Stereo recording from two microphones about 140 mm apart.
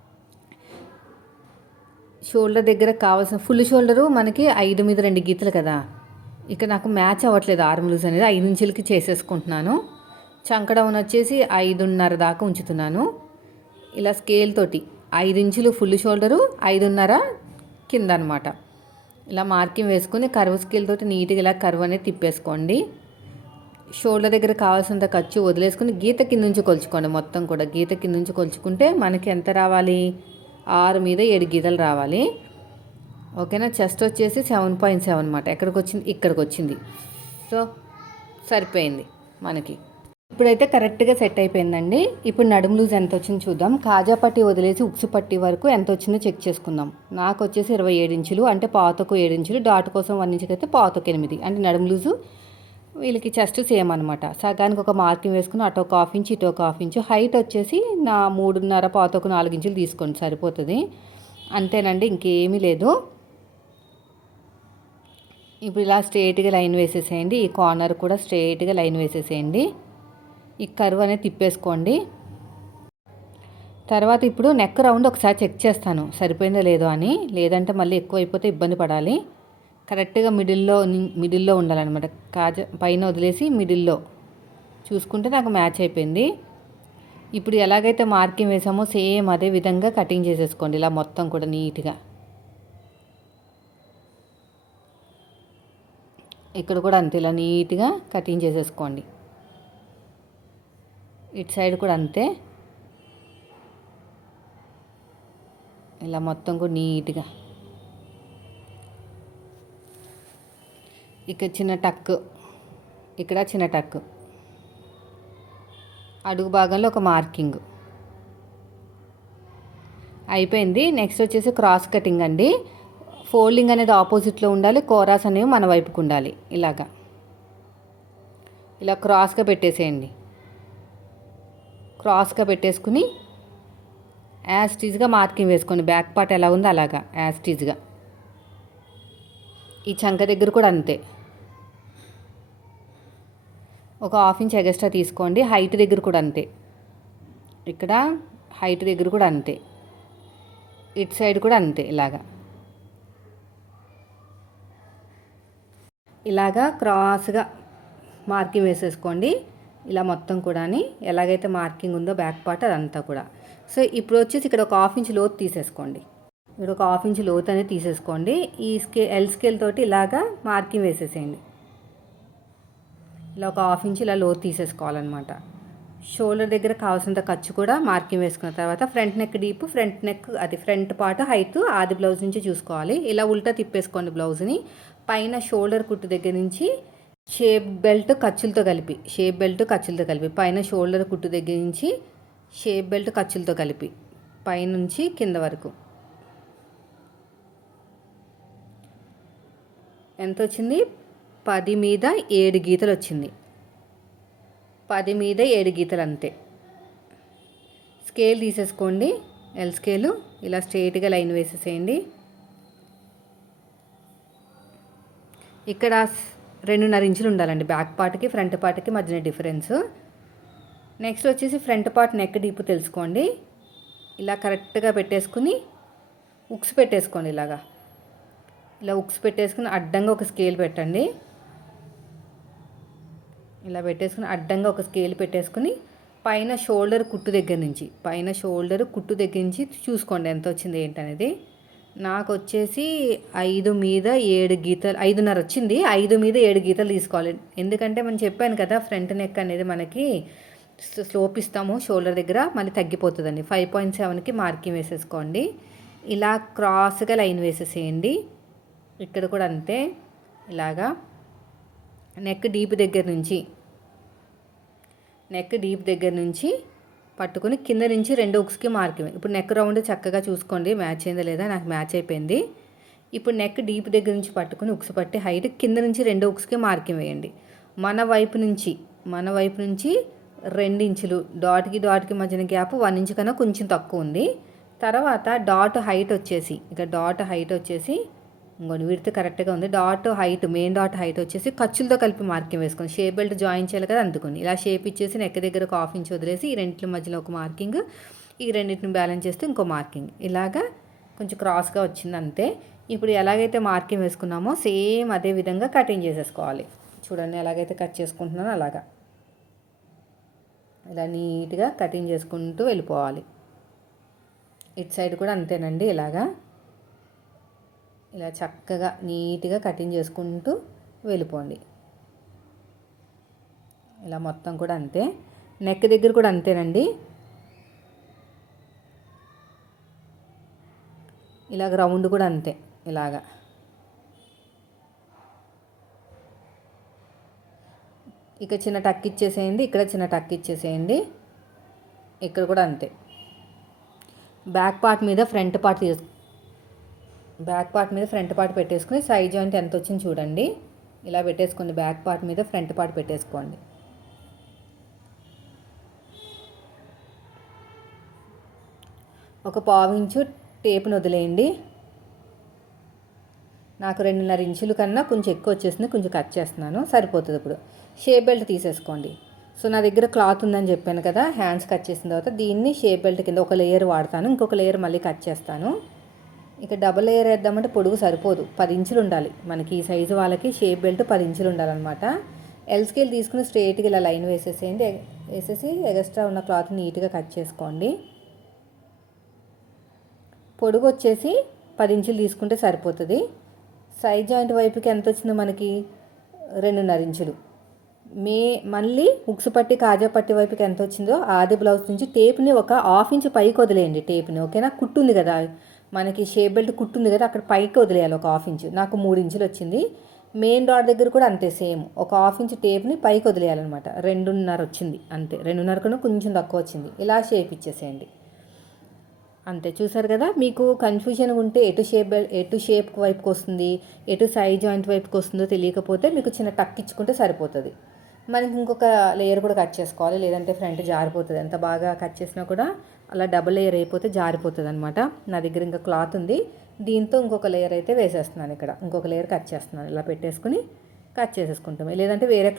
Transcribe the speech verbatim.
Shoulder దగ్గర కావాల్సిన full shoulder మనకి ఐదు మీద రెండు గీతలు కదా, ఇక నాకు మ్యాచ్ అవ్వట్లేదు ఆర్మ్ లూజ్ అనేది, ఐదు ఇంచులకి చేసేసుకుంటున్నాను. చంక డౌన్ వచ్చేసి ఐదున్నర దాకా ఉంచుతున్నాను. ఇలా స్కేల్ తోటి ఐదు ఇంచులు ఫుల్ షోల్డరు, ఐదున్నర కింద అనమాట. ఇలా మార్కింగ్ వేసుకుని కర్వ్ స్కేల్ తోటి నీట్గా ఇలా కర్వ్ అనేది తిప్పేసుకోండి. షోల్డర్ దగ్గర కావాల్సినంత ఖర్చు వదిలేసుకుని గీత కింద నుంచి కొలుచుకోండి. మొత్తం కూడా గీత కింద నుంచి కొలుచుకుంటే మనకి ఎంత రావాలి, ఆరు మీద ఏడు గీతలు రావాలి. ఓకేనా. చెస్ట్ వచ్చేసి సెవెన్ పాయింట్ సెవెన్ అనమాట. ఎక్కడికి వచ్చింది, ఇక్కడికి వచ్చింది. సో సరిపోయింది మనకి. ఇప్పుడైతే కరెక్ట్గా సెట్ అయిపోయిందండి. ఇప్పుడు నడుము లూజ్ ఎంత వచ్చింది చూద్దాం. కాజా పట్టి వదిలేసి ఉక్సు పట్టి వరకు ఎంత వచ్చిందో చెక్ చేసుకుందాం. నాకు వచ్చేసి ఇరవై ఏడు ఇంచులు, అంటే పాతకు ఏడు ఇంచులు, డాట్ కోసం వన్ ఇంచుకి అయితే పాతకు ఎనిమిది, అంటే నడుము లూజు వీళ్ళకి చెస్ట్ సేమ్ అనమాట. సగానికి ఒక మార్కింగ్ వేసుకుని అటు ఒక హాఫ్ ఇంచు ఇటు ఒక హాఫ్ ఇంచు. హైట్ వచ్చేసి నా మూడున్నర పాతకు నాలుగు ఇంచులు తీసుకోండి, సరిపోతుంది. అంతేనండి, ఇంకేమీ లేదు. ఇప్పుడు ఇలా స్ట్రైట్గా లైన్ వేసేసేయండి. ఈ కార్నర్ కూడా స్ట్రైట్గా లైన్ వేసేసేయండి. ఈ కర్వ్ అనేది తిప్పేసుకోండి. తర్వాత ఇప్పుడు నెక్ రౌండ్ ఒకసారి చెక్ చేస్తాను సరిపోయిందో లేదో అని, లేదంటే మళ్ళీ ఎక్కువ అయిపోతే ఇబ్బంది పడాలి. కరెక్ట్గా మిడిల్లో మిడిల్లో ఉండాలన్నమాట. కాజ పైన వదిలేసి మిడిల్లో చూసుకుంటే నాకు మ్యాచ్ అయిపోయింది. ఇప్పుడు ఎలాగైతే మార్కింగ్ వేసామో సేమ్ అదే విధంగా కటింగ్ చేసేసుకోండి. ఇలా మొత్తం కూడా నీట్గా. ఇక్కడ కూడా అంతే, ఇలా నీట్గా కటింగ్ చేసేసుకోండి. ఇటు సైడ్ కూడా అంతే, ఇలా మొత్తం కూడా నీట్గా. ఇక్కడ చిన్న టక్, ఇక్కడ చిన్న టక్, అడుగు భాగంలో ఒక మార్కింగ్ అయిపోయింది. నెక్స్ట్ వచ్చేసి క్రాస్ కటింగ్ అండి. ఫోల్డింగ్ అనేది ఆపోజిట్లో ఉండాలి, కోరాస్ అనేవి మన వైపుకు ఉండాలి. ఇలాగా ఇలా క్రాస్గా పెట్టేసేయండి. క్రాస్గా పెట్టేసుకుని యాజ్ టీజ్గా మార్కింగ్ వేసుకోండి. బ్యాక్ పార్ట్ ఎలా ఉందో అలాగా యాజ్ టీజ్గా. ఈ చంక దగ్గర కూడా అంతే, ఒక హాఫ్ ఇంచ్ ఎగస్ట్రా తీసుకోండి. హైట్ దగ్గర కూడా అంతే, ఇక్కడ హైట్ దగ్గర కూడా అంతే, ఇటు సైడ్ కూడా అంతే. ఇలాగా ఇలాగా క్రాస్గా మార్కింగ్ వేసేసుకోండి. ఇలా మొత్తం కూడా ఎలాగైతే మార్కింగ్ ఉందో బ్యాక్ పార్ట్ అదంతా కూడా. సో ఇప్పుడు వచ్చేసి ఇక్కడ ఒక హాఫ్ ఇంచ్ లోతు తీసేసుకోండి. ఇక్కడ ఒక హాఫ్ ఇంచ్ లోతు అనేది తీసేసుకోండి. ఈ స్కే ఎల్ స్కేల్ తోటి ఇలాగా మార్కింగ్ వేసేసేయండి. ఇలా ఒక హాఫ్ ఇంచ్ ఇలా లోతు తీసేసుకోవాలన్నమాట. షోల్డర్ దగ్గర కావాల్సినంత ఖర్చు కూడా మార్కింగ్ వేసుకున్న తర్వాత front neck deep, front neck అది ఫ్రంట్ పార్ట్ హైట్ ఆది బ్లౌజ్ నుంచి చూసుకోవాలి. ఇలా ఉల్టా తిప్పేసుకోండి బ్లౌజ్ని. పైన షోల్డర్ కుట్టు దగ్గర నుంచి షేప్ బెల్ట్ ఖర్చులతో కలిపి షేప్ బెల్ట్ ఖర్చులతో కలిపి పైన షోల్డర్ కుట్టు దగ్గర నుంచి షేప్ బెల్ట్ ఖర్చులతో కలిపి పైనుంచి కింద వరకు ఎంత వచ్చింది, పది మీద ఏడు గీతలు వచ్చింది. పది మీద ఏడు గీతలు అంతే. స్కేల్ తీసేసుకోండి, ఎల్ స్కేలు. ఇలా స్ట్రైట్గా లైన్ వేసేసేయండి. ఇక్కడ రెండున్నర ఇంచులు ఉండాలండి బ్యాక్ పార్ట్కి ఫ్రంట్ పార్ట్కి మధ్యన డిఫరెన్స్. నెక్స్ట్ వచ్చేసి ఫ్రంట్ పార్ట్ నెక్ డీప్ తెలుసుకోండి. ఇలా కరెక్ట్గా పెట్టేసుకుని ఉక్స్ పెట్టేసుకోండి. ఇలాగా ఇలా ఉక్స్ పెట్టేసుకుని అడ్డంగా ఒక స్కేల్ పెట్టండి. ఇలా పెట్టేసుకుని అడ్డంగా ఒక స్కేల్ పెట్టేసుకుని పైన షోల్డర్ కుట్టు దగ్గర నుంచి పైన షోల్డర్ కుట్టు దగ్గర నుంచి చూసుకోండి ఎంత వచ్చింది ఏంటనేది. నాకు వచ్చేసి ఐదు మీద ఏడు గీతలు ఐదున్నర వచ్చింది. ఐదు మీద ఏడు గీతలు తీసుకోవాలి. ఎందుకంటే మనం చెప్పాను కదా ఫ్రంట్ నెక్ అనేది మనకి స్లోప్ ఇస్తాము షోల్డర్ దగ్గర, మళ్ళీ తగ్గిపోతుందండి. ఫైవ్ పాయింట్ సెవెన్కి మార్కింగ్ వేసేసుకోండి. ఇలా క్రాస్గా లైన్ వేసేసేయండి. ఇక్కడ కూడా అంతే. ఇలాగా నెక్ డీప్ దగ్గర నుంచి నెక్ డీప్ దగ్గర నుంచి పట్టుకుని కింద నుంచి రెండు ఉక్స్కి మార్కింగ్. ఇప్పుడు నెక్ రౌండ్ చక్కగా చూసుకోండి మ్యాచ్ అయిందా లేదా. నాకు మ్యాచ్ అయిపోయింది. ఇప్పుడు నెక్ డీప్ దగ్గర నుంచి పట్టుకుని ఉక్స్ పట్టి హైట్ కింద నుంచి రెండు ఉక్స్కి మార్కింగ్ వేయండి. మన వైపు నుంచి మన వైపు నుంచి రెండు ఇంచులు డాట్కి డాట్కి మధ్యన గ్యాప్ వన్ ఇంచ్ కన్నా కొంచెం తక్కువ ఉంది. తర్వాత డాట్ హైట్ వచ్చేసి ఇక డాట్ హైట్ వచ్చేసి ఇంకోటి విడితే కరెక్ట్గా ఉంది. Dot height main dot height వచ్చేసి ఖర్చులతో కలిపి మార్కింగ్ వేసుకొని షేప్ బెల్ట్ జాయిన్ చేయాలి కదా అందుకొని ఇలా షేప్ ఇచ్చేసి నెక్ దగ్గర ఒక హాఫ్ ఇంచ్ వదిలేసి ఈ రెండింటి మధ్యలో ఒక మార్కింగ్, ఈ రెండింటిని బ్యాలెన్స్ చేస్తే ఇంకో మార్కింగ్. ఇలాగా కొంచెం క్రాస్గా వచ్చింది అంతే. ఇప్పుడు ఎలాగైతే మార్కింగ్ వేసుకున్నామో సేమ్ అదే విధంగా కటింగ్ చేసేసుకోవాలి. చూడండి ఎలాగైతే కట్ చేసుకుంటున్నానో అలాగా ఇలా నీట్గా కటింగ్ చేసుకుంటూ వెళ్ళిపోవాలి. ఇటు సైడ్ కూడా అంతేనండి. ఇలాగా ఇలా చక్కగా నీట్గా కటింగ్ చేసుకుంటూ వెళ్ళిపోండి. ఇలా మొత్తం కూడా అంతే. నెక్ దగ్గర కూడా అంతేనండి. ఇలాగ రౌండ్ కూడా అంతే. ఇలాగా ఇక చిన్న టక్ ఇచ్చేసేయండి. ఇక్కడ చిన్న టక్ ఇచ్చేసేయండి. ఇక్కడ కూడా అంతే. బ్యాక్ పార్ట్ మీద ఫ్రంట్ పార్ట్ తీసు బ్యాక్ పార్ట్ మీద ఫ్రంట్ పార్ట్ పెట్టేసుకుని సైడ్ జాయింట్ ఎంత వచ్చింది చూడండి. ఇలా పెట్టేసుకోండి. బ్యాక్ పార్ట్ మీద ఫ్రంట్ పార్ట్ పెట్టేసుకోండి. ఒక పావు ఇంచు టేప్ను వదిలేయండి. నాకు రెండున్నర ఇంచుల కన్నా కొంచెం ఎక్కువ వచ్చేసింది, కొంచెం కట్ చేస్తున్నాను సరిపోతుంది. ఇప్పుడు షేప్ బెల్ట్ తీసేసుకోండి. సో నా దగ్గర క్లాత్ ఉందని చెప్పాను కదా, హ్యాండ్స్ కట్ చేసిన తర్వాత దీన్ని షేప్ బెల్ట్ కింద ఒక లేయర్ వాడతాను, ఇంకొక లేయర్ మళ్ళీ కట్ చేస్తాను. ఇక డబుల్ లేయర్ వేద్దామంటే పొడుగు సరిపోదు, పది ఇంచులు ఉండాలి మనకి. ఈ సైజు వాళ్ళకి షేప్ బెల్ట్ పది ఇంచులు ఉండాలన్నమాట. ఎల్ స్కేల్ తీసుకుని స్ట్రైట్గా ఇలా లైన్ వేసేసేయండి. వేసేసి ఎక్స్ట్రా ఉన్న క్లాత్ నీట్గా కట్ చేసుకోండి. పొడుగు వచ్చేసి పది ఇంచులు తీసుకుంటే సరిపోతుంది. సైడ్ జాయింట్ వైపుకి ఎంత వచ్చిందో మనకి రెండున్నర ఇంచులు. మే మళ్ళీ ఉక్సు పట్టి కాజా పట్టి వైపుకి ఎంత వచ్చిందో ఆది బ్లౌజ్ నుంచి టేప్ని ఒక హాఫ్ ఇంచ్ పైకి వదిలేయండి. టేప్ని ఓకేనా. కుట్టు ఉంది కదా మనకి, షేప్ బెల్ట్ కుట్టు ఉంది కదా, అక్కడ పైకి వదిలేయాలి ఒక హాఫ్ ఇంచు. నాకు మూడు ఇంచులు వచ్చింది. మెయిన్ డాట్ దగ్గర కూడా అంతే సేమ్, ఒక హాఫ్ ఇంచ్ టేప్ని పైకి వదిలేయాలన్నమాట. రెండున్నర వచ్చింది అంతే. రెండున్నర కన్నా కొంచెం తక్కువ వచ్చింది. ఇలా షేప్ ఇచ్చేసేయండి అంతే. చూసారు కదా. మీకు కన్ఫ్యూజన్ ఉంటే ఎటు షేప్ ఎటు షేప్ వైపుకి వస్తుంది, ఎటు సైడ్ జాయింట్ వైపుకి వస్తుందో తెలియకపోతే మీకు చిన్న టక్ ఇచ్చుకుంటే సరిపోతుంది. మనకి ఇంకొక లేయర్ కూడా కట్ చేసుకోవాలి, లేదంటే ఫ్రంట్ జారిపోతుంది. ఎంత బాగా కట్ చేసినా కూడా అలా డబుల్ లేయర్ అయిపోతే జారిపోతుంది అనమాట. నా దగ్గర ఇంకా క్లాత్ ఉంది, దీంతో ఇంకొక లేయర్ అయితే వేసేస్తున్నాను. ఇక్కడ ఇంకొక లేయర్ కట్ చేస్తున్నాను. ఇలా పెట్టేసుకుని కట్ చేసేసుకుంటాము, లేదంటే వేరే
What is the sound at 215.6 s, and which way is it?
A woman's voice, 5° left (ahead or behind).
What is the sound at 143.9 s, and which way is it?
A woman's voice, 35° right (ahead or behind).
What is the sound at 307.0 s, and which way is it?
Speech, 20° right (ahead or behind).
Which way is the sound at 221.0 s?
Centre (ahead or behind).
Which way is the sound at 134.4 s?
40° right (ahead or behind).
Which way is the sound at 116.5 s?
35° right (ahead or behind).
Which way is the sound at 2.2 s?
40° right (ahead or behind).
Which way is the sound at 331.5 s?
20° right (ahead or behind).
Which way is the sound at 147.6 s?
40° right (ahead or behind).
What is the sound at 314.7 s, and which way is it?
A woman's voice, 25° right (ahead or behind).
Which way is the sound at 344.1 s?
15° right (ahead or behind).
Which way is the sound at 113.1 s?
35° right (ahead or behind).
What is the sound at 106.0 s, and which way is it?
A woman's voice, 35° right (ahead or behind).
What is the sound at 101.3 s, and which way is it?
A woman's voice, 35° right (ahead or behind).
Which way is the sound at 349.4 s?
30° right (ahead or behind).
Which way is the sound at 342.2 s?
25° right (ahead or behind).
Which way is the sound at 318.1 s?
20° right (ahead or behind).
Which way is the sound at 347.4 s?
25° right (ahead or behind).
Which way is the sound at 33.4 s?
40° right (ahead or behind).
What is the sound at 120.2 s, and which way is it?
A woman's voice, 40° right (ahead or behind).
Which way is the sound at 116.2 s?
35° right (ahead or behind).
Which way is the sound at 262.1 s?
5° left (ahead or behind).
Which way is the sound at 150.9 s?
35° right (ahead or behind).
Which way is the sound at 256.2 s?
Centre (ahead or behind).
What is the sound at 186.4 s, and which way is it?
A woman's voice, 10° right (ahead or behind).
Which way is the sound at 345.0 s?
Centre (ahead or behind).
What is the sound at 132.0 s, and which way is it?
A woman's voice, 35° right (ahead or behind).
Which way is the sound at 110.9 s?
35° right (ahead or behind).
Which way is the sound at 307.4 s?
30° right (ahead or behind).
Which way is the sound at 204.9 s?
Centre (ahead or behind).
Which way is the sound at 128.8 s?
35° right (ahead or behind).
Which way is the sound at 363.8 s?
20° right (ahead or behind).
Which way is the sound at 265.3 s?
10° right (ahead or behind).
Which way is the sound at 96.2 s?
30° right (ahead or behind).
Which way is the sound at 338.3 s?
25° right (ahead or behind).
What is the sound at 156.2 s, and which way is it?
A woman's voice, 5° right (ahead or behind).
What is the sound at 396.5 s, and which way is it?
A woman's voice, 15° right (ahead or behind).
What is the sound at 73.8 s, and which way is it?
A woman's voice, 35° right (ahead or behind).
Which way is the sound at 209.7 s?
Centre (ahead or behind).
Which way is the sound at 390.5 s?
15° right (ahead or behind).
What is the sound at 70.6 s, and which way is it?
A woman's voice, 40° right (ahead or behind).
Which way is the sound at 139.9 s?
35° right (ahead or behind).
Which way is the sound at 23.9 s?
40° right (ahead or behind).